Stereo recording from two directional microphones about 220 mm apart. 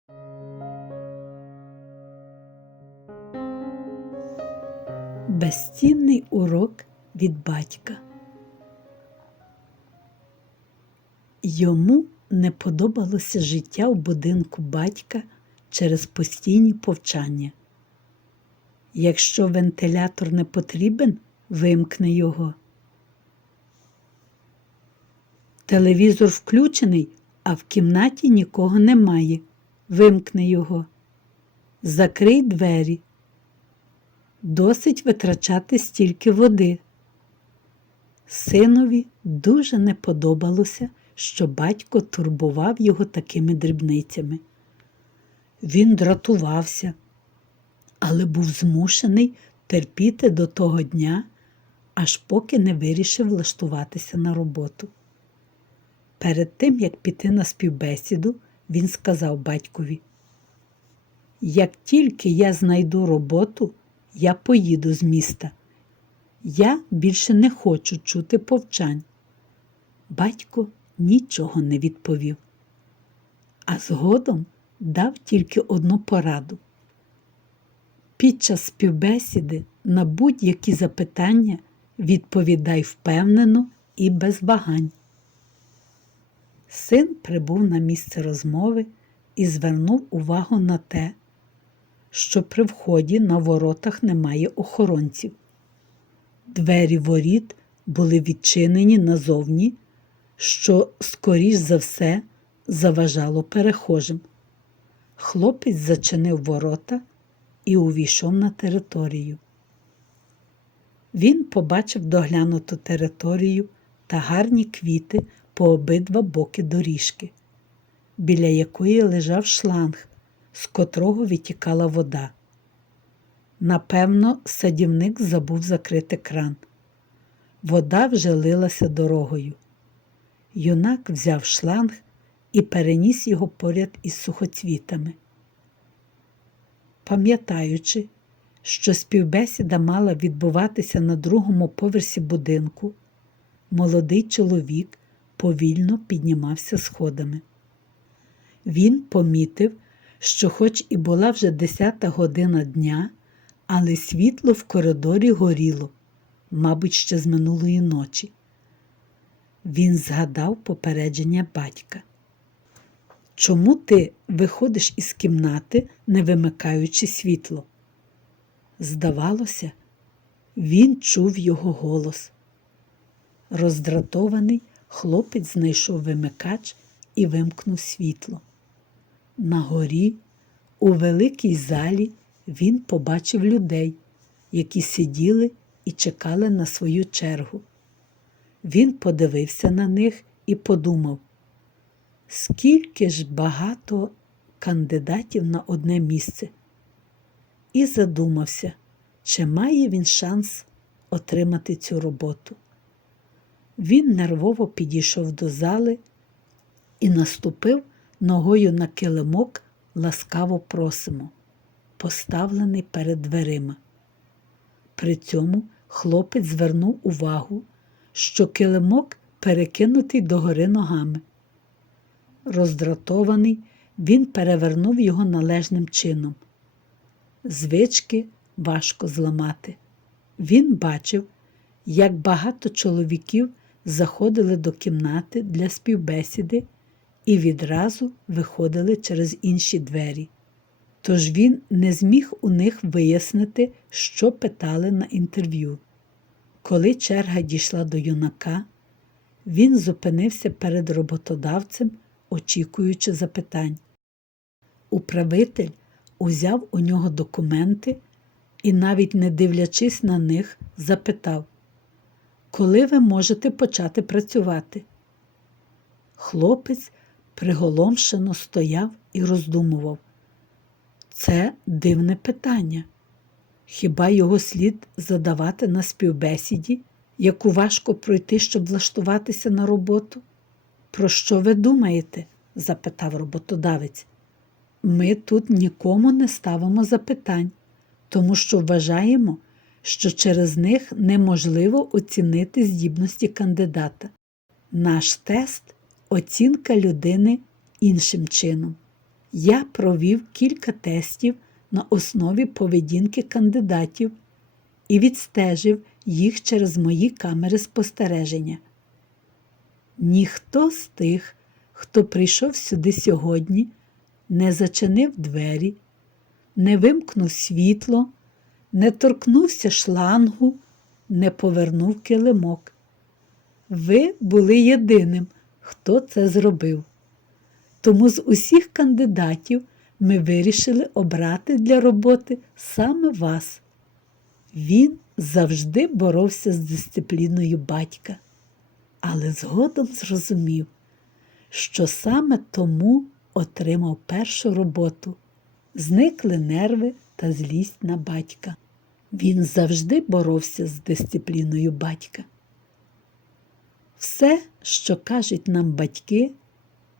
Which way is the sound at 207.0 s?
40° left (ahead or behind).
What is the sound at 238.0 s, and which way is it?
Speech, 40° left (ahead or behind).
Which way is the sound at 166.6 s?
40° left (ahead or behind).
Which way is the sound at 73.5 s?
35° left (ahead or behind).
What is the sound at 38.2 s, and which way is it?
Speech, 35° left (ahead or behind).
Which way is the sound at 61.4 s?
40° left (ahead or behind).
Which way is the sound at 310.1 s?
40° left (ahead or behind).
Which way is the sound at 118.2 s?
40° left (ahead or behind).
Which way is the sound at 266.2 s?
40° left (ahead or behind).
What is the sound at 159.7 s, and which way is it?
Speech, 40° left (ahead or behind).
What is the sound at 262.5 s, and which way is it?
A woman's voice, 40° left (ahead or behind).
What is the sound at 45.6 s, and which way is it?
Speech, 35° left (ahead or behind).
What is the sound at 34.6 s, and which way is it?
Speech, 35° left (ahead or behind).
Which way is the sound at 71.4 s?
35° left (ahead or behind).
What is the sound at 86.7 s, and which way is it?
Speech, 40° left (ahead or behind).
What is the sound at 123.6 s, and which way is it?
A woman's voice, 40° left (ahead or behind).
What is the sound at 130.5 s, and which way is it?
A woman's voice, 40° left (ahead or behind).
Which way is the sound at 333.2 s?
40° left (ahead or behind).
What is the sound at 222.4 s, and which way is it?
Speech, 40° left (ahead or behind).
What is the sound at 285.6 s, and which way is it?
Speech, 35° left (ahead or behind).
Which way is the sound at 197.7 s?
40° left (ahead or behind).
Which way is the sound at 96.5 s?
40° left (ahead or behind).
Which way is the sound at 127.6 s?
35° left (ahead or behind).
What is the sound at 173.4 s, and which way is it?
Speech, 35° left (ahead or behind).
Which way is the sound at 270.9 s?
40° left (ahead or behind).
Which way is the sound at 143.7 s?
40° left (ahead or behind).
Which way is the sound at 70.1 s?
35° left (ahead or behind).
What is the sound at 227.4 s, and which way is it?
Speech, 40° left (ahead or behind).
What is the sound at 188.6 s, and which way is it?
Speech, 40° left (ahead or behind).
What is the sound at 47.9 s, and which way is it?
Speech, 40° left (ahead or behind).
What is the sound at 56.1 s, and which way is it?
Speech, 40° left (ahead or behind).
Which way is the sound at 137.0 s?
40° left (ahead or behind).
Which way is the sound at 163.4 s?
40° left (ahead or behind).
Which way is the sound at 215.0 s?
40° left (ahead or behind).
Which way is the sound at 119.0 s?
40° left (ahead or behind).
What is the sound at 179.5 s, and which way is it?
Speech, 35° left (ahead or behind).